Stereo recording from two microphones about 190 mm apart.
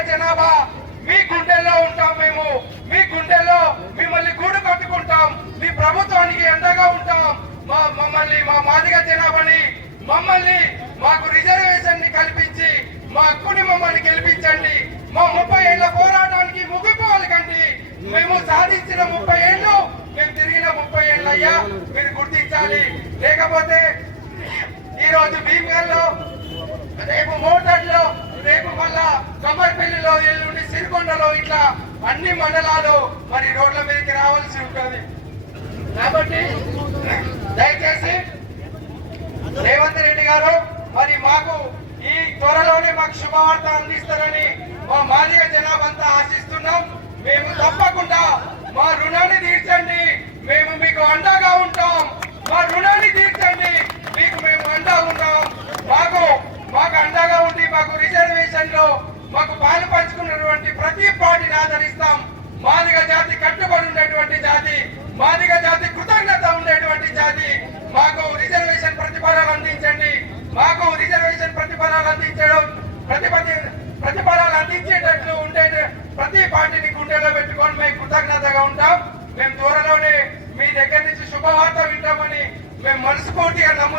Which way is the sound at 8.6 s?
45° right (ahead or behind).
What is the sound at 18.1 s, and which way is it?
A man's voice, 40° right (ahead or behind).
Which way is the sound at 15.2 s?
45° right (ahead or behind).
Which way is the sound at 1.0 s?
45° right (ahead or behind).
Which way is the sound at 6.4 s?
45° right (ahead or behind).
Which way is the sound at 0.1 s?
45° right (ahead or behind).